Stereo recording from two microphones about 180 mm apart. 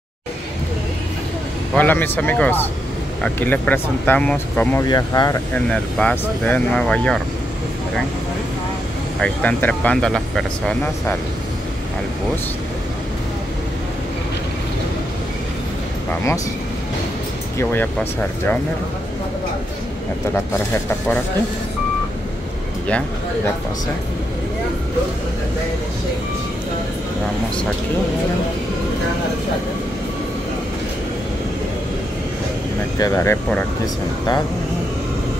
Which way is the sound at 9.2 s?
10° left (ahead or behind).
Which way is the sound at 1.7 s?
10° left (ahead or behind).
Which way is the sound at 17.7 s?
10° left (ahead or behind).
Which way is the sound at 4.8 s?
20° left (ahead or behind).